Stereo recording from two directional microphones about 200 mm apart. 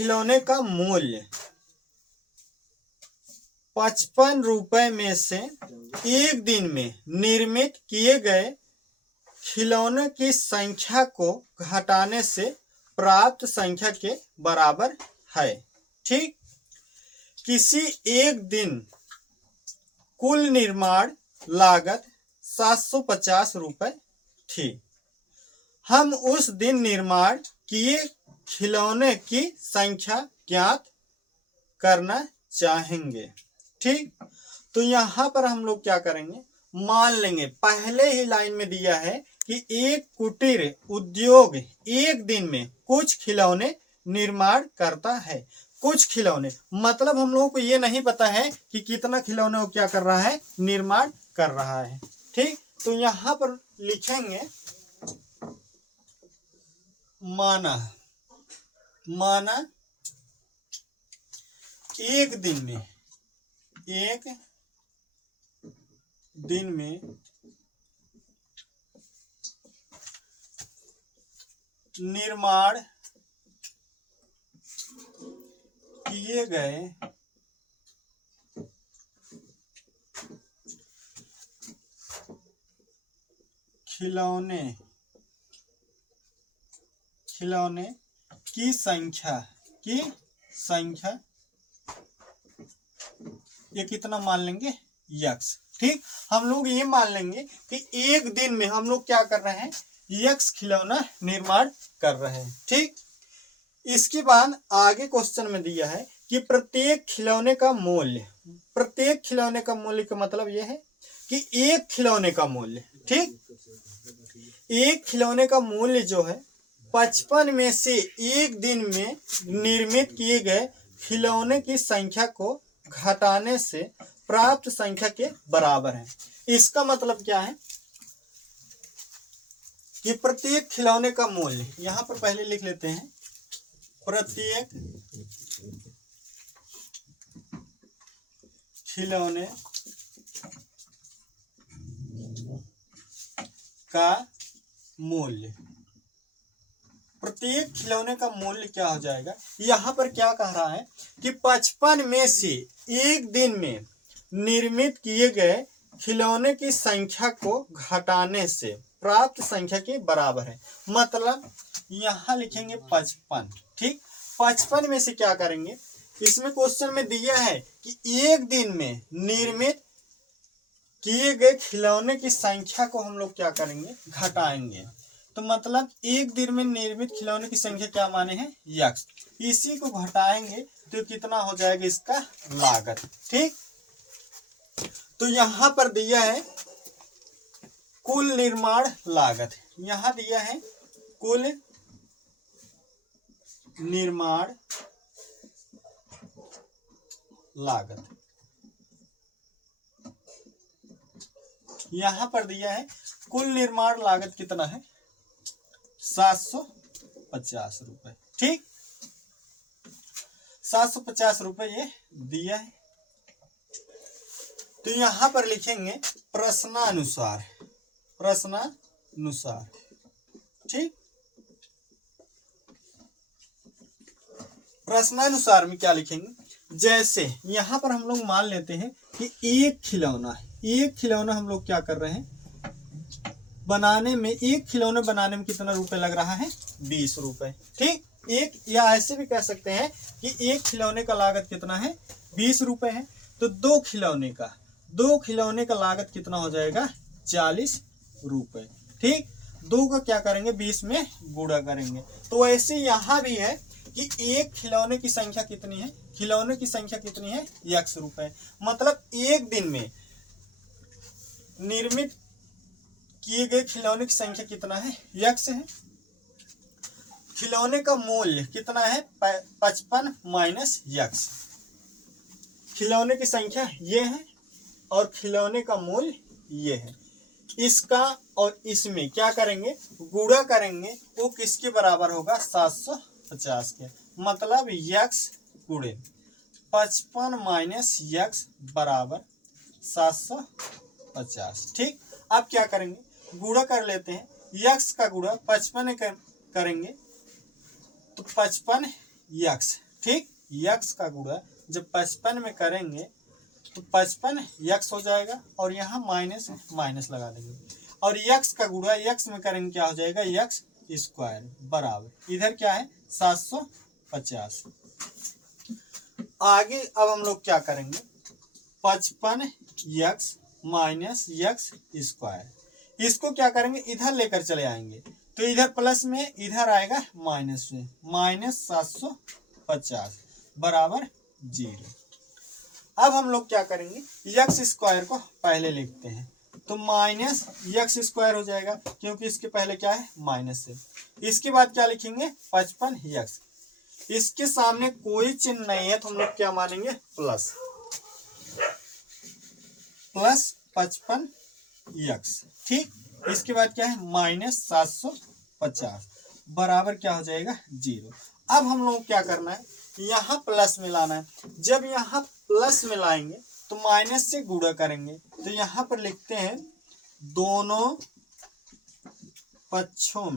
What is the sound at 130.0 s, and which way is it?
Speech, 15° right (ahead or behind).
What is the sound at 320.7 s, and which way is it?
Speech, 10° right (ahead or behind).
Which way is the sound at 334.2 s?
15° right (ahead or behind).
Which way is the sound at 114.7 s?
5° right (ahead or behind).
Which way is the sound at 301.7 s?
15° right (ahead or behind).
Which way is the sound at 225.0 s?
15° right (ahead or behind).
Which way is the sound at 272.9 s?
10° right (ahead or behind).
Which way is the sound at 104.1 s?
15° right (ahead or behind).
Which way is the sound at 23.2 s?
5° right (ahead or behind).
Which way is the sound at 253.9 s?
10° right (ahead or behind).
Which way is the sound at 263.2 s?
10° right (ahead or behind).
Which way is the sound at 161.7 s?
10° right (ahead or behind).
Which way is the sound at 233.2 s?
Centre (ahead or behind).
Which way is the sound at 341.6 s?
10° right (ahead or behind).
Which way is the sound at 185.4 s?
15° right (ahead or behind).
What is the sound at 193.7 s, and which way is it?
Speech, 10° right (ahead or behind).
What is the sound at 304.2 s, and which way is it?
Speech, 15° right (ahead or behind).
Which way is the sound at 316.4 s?
10° right (ahead or behind).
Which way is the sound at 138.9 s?
15° right (ahead or behind).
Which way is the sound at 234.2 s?
5° left (ahead or behind).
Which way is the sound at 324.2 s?
10° right (ahead or behind).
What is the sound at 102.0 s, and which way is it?
Speech, 10° right (ahead or behind).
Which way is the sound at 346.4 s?
15° right (ahead or behind).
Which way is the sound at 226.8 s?
15° right (ahead or behind).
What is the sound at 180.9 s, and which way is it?
Speech, 10° right (ahead or behind).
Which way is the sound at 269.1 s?
15° right (ahead or behind).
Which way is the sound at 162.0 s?
10° right (ahead or behind).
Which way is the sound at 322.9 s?
10° right (ahead or behind).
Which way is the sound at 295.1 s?
10° right (ahead or behind).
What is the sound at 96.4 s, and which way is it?
Speech, 10° right (ahead or behind).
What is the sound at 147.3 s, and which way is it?
Speech, 10° right (ahead or behind).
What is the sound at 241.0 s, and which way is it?
Speech, 5° right (ahead or behind).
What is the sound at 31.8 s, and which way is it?
Speech, 5° right (ahead or behind).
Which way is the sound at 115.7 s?
5° right (ahead or behind).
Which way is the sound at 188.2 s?
15° right (ahead or behind).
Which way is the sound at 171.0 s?
15° right (ahead or behind).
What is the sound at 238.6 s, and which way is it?
Speech, 15° right (ahead or behind).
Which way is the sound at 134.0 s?
15° right (ahead or behind).